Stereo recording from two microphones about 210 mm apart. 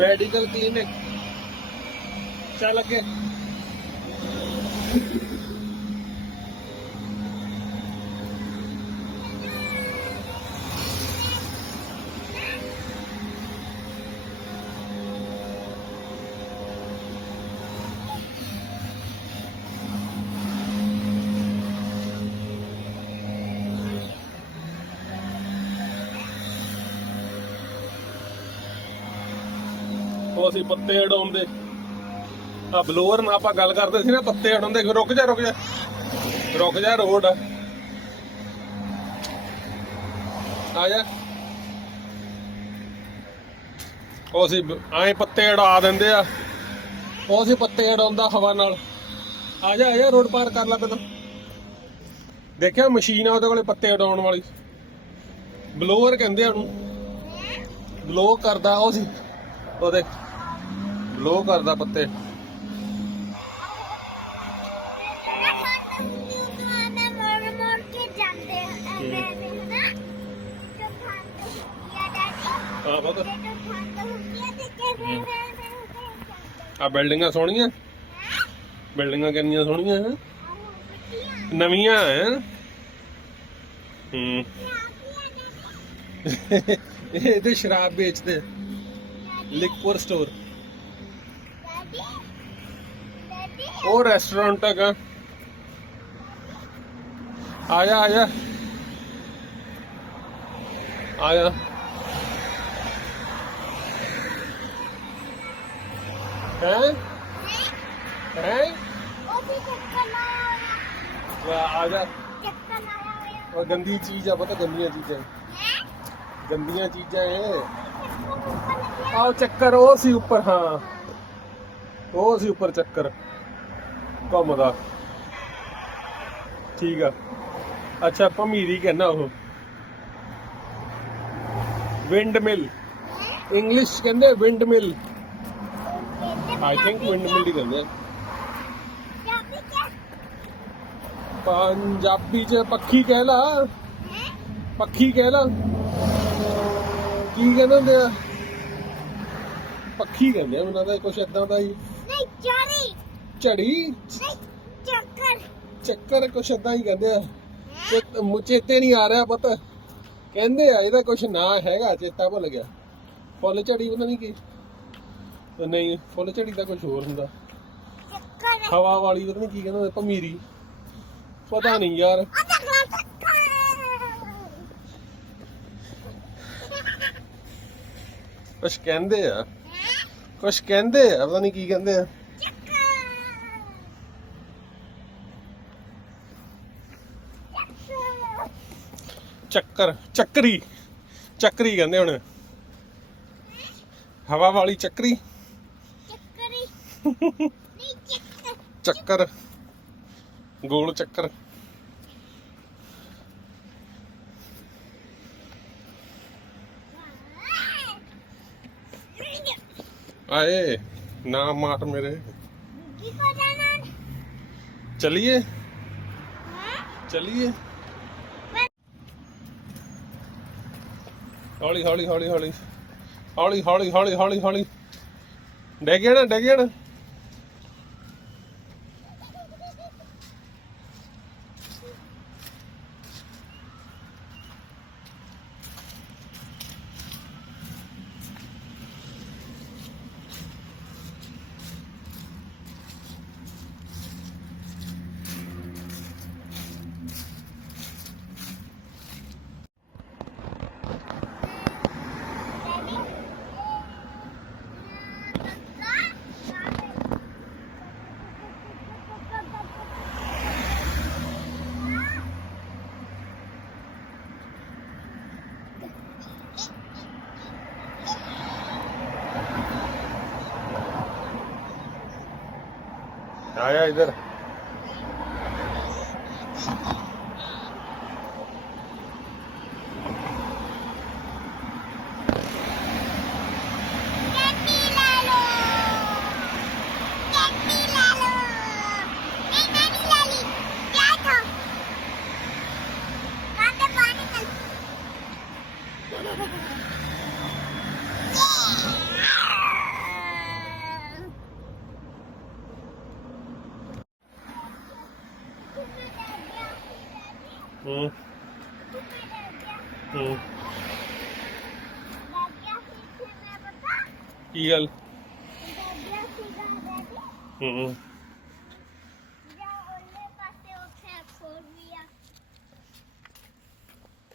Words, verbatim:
Medical clinic. Chalak hai. ਅਸੀਂ ਪੱਤੇ ਅਡਾਉਂਦੇ ਆ ਬਲੋਅਰ ਨਾਲ ਆਪਾਂ ਗੱਲ ਕਰਦੇ ਸੀ ਨਾ ਪੱਤੇ ਅਡਾਉਂਦੇ ਰੁਕ ਜਾ ਰੁਕ ਜਾ ਰੁਕ ਜਾ ਰੋਡ ਆ ਜਾ ਉਹ ਅਸੀਂ ਐਂ ਪੱਤੇ ਅਡਾ ਦਿੰਦੇ ਆ ਉਹ ਅਸੀਂ ਪੱਤੇ ਅਡਾਉਂਦਾ ਹਵਾ ਨਾਲ ਆ ਜਾ ਆ ਜਾ ਰੋਡ ਪਾਰ ਕਰ ਲਾ ਪਹਿਲਾਂ ਦੇਖਿਆ ਮਸ਼ੀਨ ਆ ਉਹਦੇ ਕੋਲੇ ਪੱਤੇ ਅਡਾਉਣ ਵਾਲੀ ਬਲੋਅਰ ਕਹਿੰਦੇ ਆ ਉਹਨੂੰ ਬਲੋ ਕਰਦਾ ਉਹ ਸੀ ਉਹਦੇ लो करदा पत्ते आ बिल्डिंगा सोहणियां बिल्डिंगा कितनियां सोहणियां है नवीं है ये तो शराब बेचते लिक्वर स्टोर ਉਹ ਰੈਸਟੋਰੈਂਟ ਹੈਗਾ ਆ ਜਾ ਆ ਜਾ ਆ ਜਾ ਹੈ ਹੈ ਉਹ ਵੀ ਚੱਕਣਾ ਆ ਜਾ ਚੱਕਣਾ ਉਹ ਗੰਦੀ ਚੀਜ਼ ਆ ਪਤਾ ਗੰਦੀਆਂ ਚੀਜ਼ਾਂ ਗੰਦੀਆਂ ਚੀਜ਼ਾਂ ਇਹ ਆਓ ਚੱਕਰ ਉਹ ਸੀ ਉੱਪਰ ਹਾਂ ਉਹ ਸੀ ਉੱਪਰ ਚੱਕਰ ਘੁੰਮਦਾ ਠੀਕ ਆ ਅੱਛਾ ਭਮੀਰੀ ਕਹਿੰਦਾ ਉਹ ਵਿੰਡ ਮਿਲ ਇੰਗਲਿਸ਼ ਕਹਿੰਦੇ wind mill I think wind ਮਿਲ ਹੀ ਕਹਿੰਦੇ ਪੰਜਾਬੀ ਚ ਪੱਖੀ ਕਹਿ ਲਾ ਪੱਖੀ ਕਹਿ ਲਾ ਕੀ ਕਹਿੰਦੇ ਹੁੰਦੇ ਆ ਪੱਖੀ ਕਹਿੰਦੇ ਆ ਮੈਨੂੰ ਤਾਂ ਕੁਛ ਏਦਾਂ ਦਾ ਹੀ ਝੜੀ ਚੱਕਰ ਚੱਕਰ ਕੁਛ ਏਦਾਂ ਹੀ ਕਹਿੰਦੇ ਆ ਚੇਤੇ ਨਹੀਂ ਆ ਰਿਹਾ ਪਤਾ ਕਹਿੰਦੇ ਆ ਇਹਦਾ ਕੁਛ ਨਾਂ ਹੈਗਾ ਚੇਤਾ ਭੁੱਲ ਗਿਆ ਫੁੱਲ ਝੜੀ ਪਤਾ ਨਹੀਂ ਕੀ ਨਹੀਂ ਫੁੱਲ ਝੜੀ ਦਾ ਕੁਝ ਹੋਰ ਹੁੰਦਾ ਹਵਾ ਵਾਲੀ ਪਤਾ ਨਹੀਂ ਕੀ ਕਹਿੰਦੇ ਭਮੀਰੀ ਪਤਾ ਨਹੀਂ ਯਾਰ ਕੁਛ ਕਹਿੰਦੇ ਆ ਕੁਛ ਕਹਿੰਦੇ ਆ ਪਤਾ ਨਹੀਂ ਕੀ ਕਹਿੰਦੇ ਆ ਚੱਕਰ ਚੱਕਰੀ ਚੱਕਰੀ ਕਹਿੰਦੇ ਹੁਣ ਹਵਾ ਵਾਲੀ ਚੱਕਰੀ ਚੱਕਰੀ ਚੱਕਰ ਗੋਲ ਚੱਕਰ आए ना मार मेरे चलिए चलिए हौली हौली हौली हौली हौली हौली हौली हौली हौली डे गया ना डे गया ना आया इधर हम्म हम्म की गल हम्म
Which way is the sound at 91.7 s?
20° left (ahead or behind).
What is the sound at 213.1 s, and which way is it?
Child singing, 40° left (ahead or behind).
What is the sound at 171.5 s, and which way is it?
Speech, 30° right (ahead or behind).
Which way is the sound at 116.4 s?
15° right (ahead or behind).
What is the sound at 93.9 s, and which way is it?
Speech, 15° right (ahead or behind).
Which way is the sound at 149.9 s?
25° right (ahead or behind).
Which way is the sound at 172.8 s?
30° left (ahead or behind).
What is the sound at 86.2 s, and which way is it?
Speech, 15° right (ahead or behind).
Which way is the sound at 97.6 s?
10° right (ahead or behind).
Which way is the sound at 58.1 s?
20° right (ahead or behind).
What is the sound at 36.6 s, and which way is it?
Speech, 5° right (ahead or behind).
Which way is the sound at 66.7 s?
55° left (ahead or behind).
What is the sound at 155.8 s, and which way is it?
Speech, 30° right (ahead or behind).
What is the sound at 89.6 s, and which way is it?
A man's voice, 40° right (ahead or behind).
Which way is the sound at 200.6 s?
Centre (ahead or behind).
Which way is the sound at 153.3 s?
30° right (ahead or behind).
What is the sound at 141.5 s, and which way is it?
Speech, 25° right (ahead or behind).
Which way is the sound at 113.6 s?
10° right (ahead or behind).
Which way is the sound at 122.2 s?
5° right (ahead or behind).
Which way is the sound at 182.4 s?
45° right (ahead or behind).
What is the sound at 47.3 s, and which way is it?
Speech, 25° right (ahead or behind).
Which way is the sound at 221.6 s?
25° right (ahead or behind).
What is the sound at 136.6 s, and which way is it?
Speech, 30° right (ahead or behind).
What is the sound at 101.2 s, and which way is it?
Speech, 5° right (ahead or behind).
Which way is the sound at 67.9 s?
15° left (ahead or behind).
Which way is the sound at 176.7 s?
20° left (ahead or behind).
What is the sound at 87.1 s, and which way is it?
A man's voice, 30° right (ahead or behind).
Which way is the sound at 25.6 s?
65° left (ahead or behind).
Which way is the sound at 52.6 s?
15° right (ahead or behind).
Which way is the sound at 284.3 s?
Centre (ahead or behind).